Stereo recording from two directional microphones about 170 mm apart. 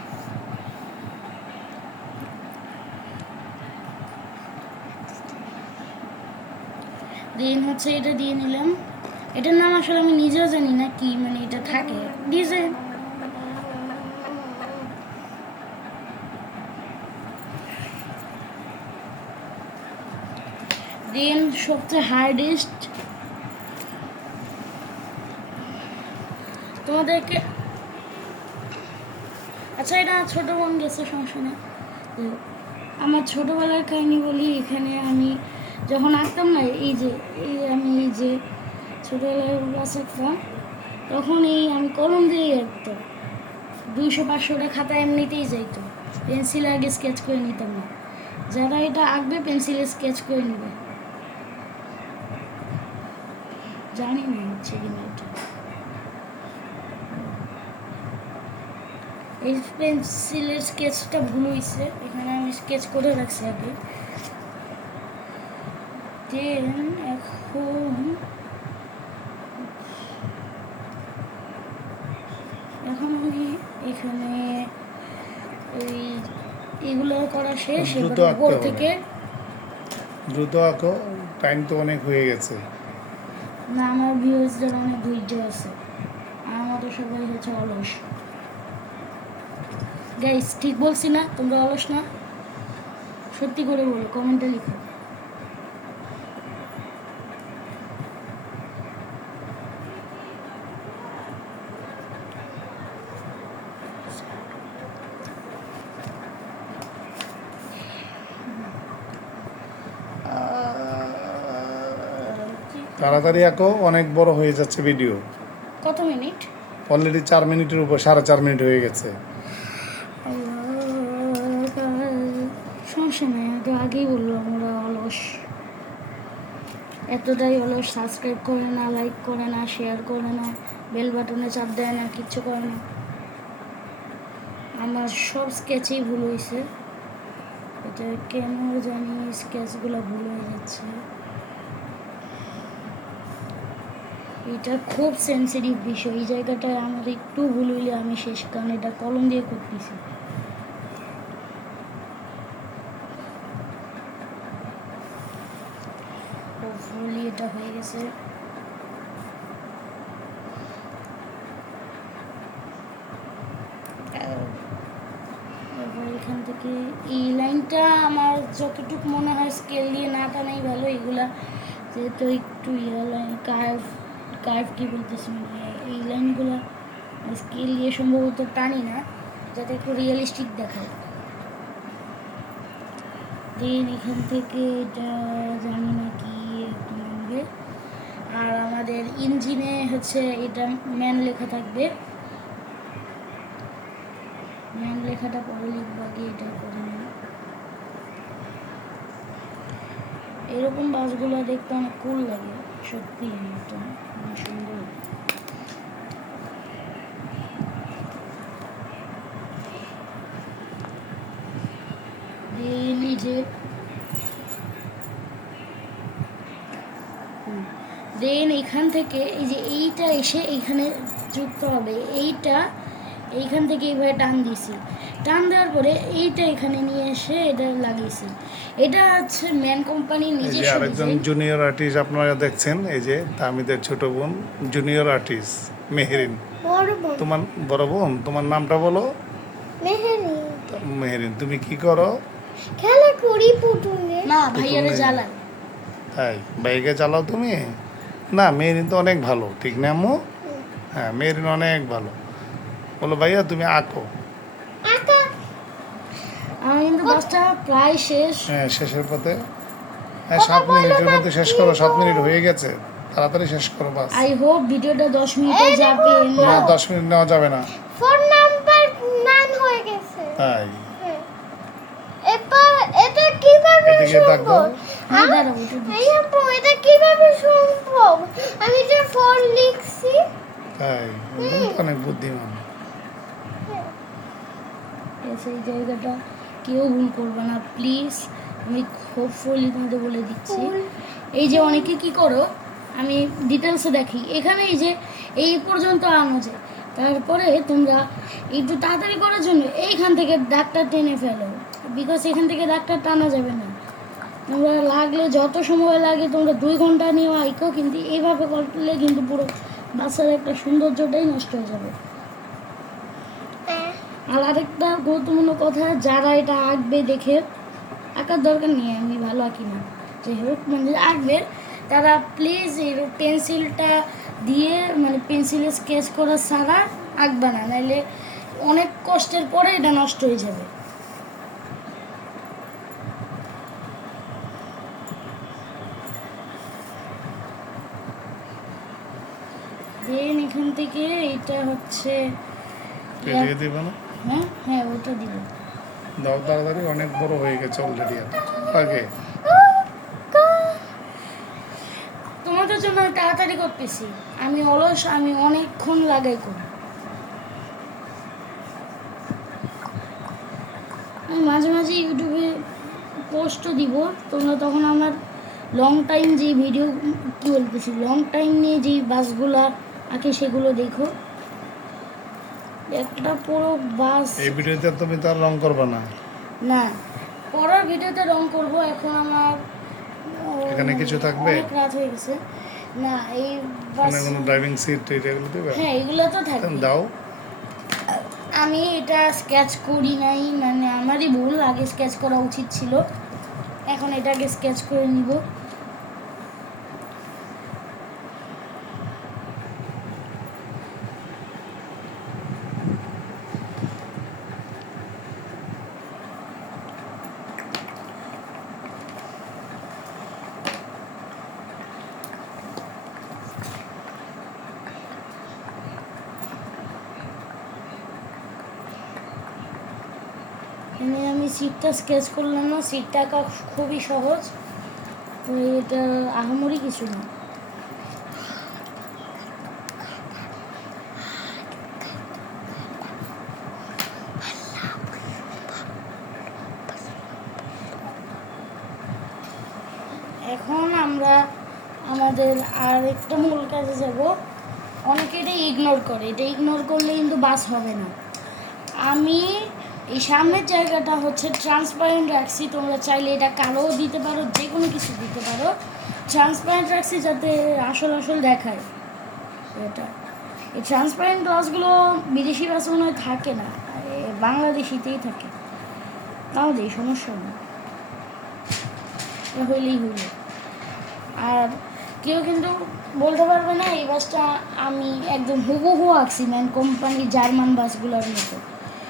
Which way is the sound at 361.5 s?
30° right (ahead or behind).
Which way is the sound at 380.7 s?
40° left (ahead or behind).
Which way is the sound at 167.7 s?
60° right (ahead or behind).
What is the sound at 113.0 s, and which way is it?
Speech, 40° left (ahead or behind).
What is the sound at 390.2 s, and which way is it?
A woman's voice, 60° right (ahead or behind).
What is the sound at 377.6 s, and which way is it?
A woman's voice, 55° right (ahead or behind).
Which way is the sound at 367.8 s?
40° right (ahead or behind).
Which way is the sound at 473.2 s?
35° right (ahead or behind).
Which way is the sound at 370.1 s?
35° right (ahead or behind).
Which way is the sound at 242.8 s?
30° right (ahead or behind).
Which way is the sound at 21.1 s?
60° right (ahead or behind).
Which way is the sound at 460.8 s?
45° right (ahead or behind).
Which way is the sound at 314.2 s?
40° right (ahead or behind).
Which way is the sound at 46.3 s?
85° right.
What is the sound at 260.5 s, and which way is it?
Speech, 25° left (ahead or behind).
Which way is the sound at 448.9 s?
35° right (ahead or behind).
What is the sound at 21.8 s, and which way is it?
A woman's voice, 55° right (ahead or behind).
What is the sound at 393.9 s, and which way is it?
A woman's voice, 50° right (ahead or behind).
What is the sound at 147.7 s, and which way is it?
Speech, 40° right (ahead or behind).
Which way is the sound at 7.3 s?
75° right (ahead or behind).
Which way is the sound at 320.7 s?
45° right (ahead or behind).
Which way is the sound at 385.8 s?
40° right (ahead or behind).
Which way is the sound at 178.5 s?
65° right (ahead or behind).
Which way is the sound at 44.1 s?
60° right (ahead or behind).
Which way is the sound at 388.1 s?
55° right (ahead or behind).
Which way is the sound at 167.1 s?
55° right (ahead or behind).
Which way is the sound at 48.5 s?
60° right (ahead or behind).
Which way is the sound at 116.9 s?
35° left (ahead or behind).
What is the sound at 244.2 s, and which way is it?
A woman's voice, 10° left (ahead or behind).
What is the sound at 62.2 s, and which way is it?
Speech, 70° right (ahead or behind).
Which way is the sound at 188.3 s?
70° right (ahead or behind).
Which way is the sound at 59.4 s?
80° right.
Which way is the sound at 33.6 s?
55° right (ahead or behind).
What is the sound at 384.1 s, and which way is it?
Speech, 45° left (ahead or behind).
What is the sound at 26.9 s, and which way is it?
A woman's voice, 75° right (ahead or behind).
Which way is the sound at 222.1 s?
75° right (ahead or behind).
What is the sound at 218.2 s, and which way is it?
A child's voice, 60° right (ahead or behind).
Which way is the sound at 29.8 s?
70° right (ahead or behind).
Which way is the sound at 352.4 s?
60° right (ahead or behind).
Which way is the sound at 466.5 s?
45° right (ahead or behind).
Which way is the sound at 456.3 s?
35° right (ahead or behind).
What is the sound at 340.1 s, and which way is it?
Speech, 40° right (ahead or behind).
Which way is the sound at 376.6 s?
45° right (ahead or behind).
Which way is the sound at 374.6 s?
40° left (ahead or behind).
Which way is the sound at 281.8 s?
25° left (ahead or behind).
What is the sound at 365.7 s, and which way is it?
Speech, 40° right (ahead or behind).